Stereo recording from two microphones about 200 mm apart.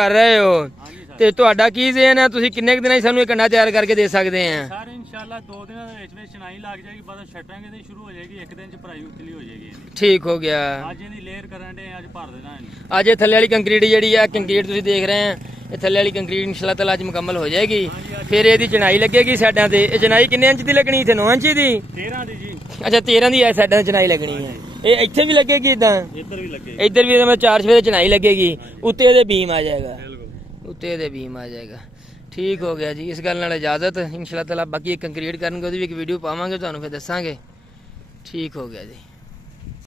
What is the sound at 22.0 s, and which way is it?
Speech, 45° right (ahead or behind).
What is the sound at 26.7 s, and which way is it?
Speech, 5° right (ahead or behind).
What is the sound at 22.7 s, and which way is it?
Speech, centre (ahead or behind).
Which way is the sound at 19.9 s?
10° right (ahead or behind).